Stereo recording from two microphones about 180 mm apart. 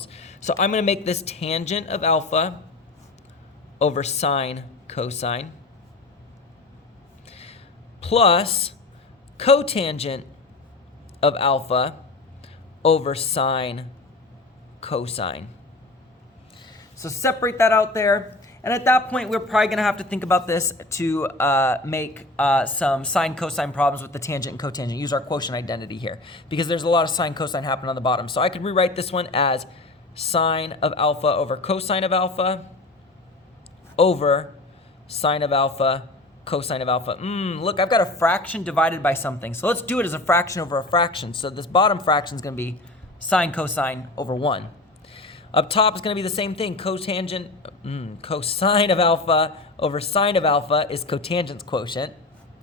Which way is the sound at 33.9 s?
35° left (ahead or behind).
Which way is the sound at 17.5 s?
15° left (ahead or behind).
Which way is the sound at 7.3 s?
35° left (ahead or behind).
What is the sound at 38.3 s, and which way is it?
Speech, 10° left (ahead or behind).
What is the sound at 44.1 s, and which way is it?
A woman's voice, 25° left (ahead or behind).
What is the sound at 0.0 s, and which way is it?
A man's voice, 35° left (ahead or behind).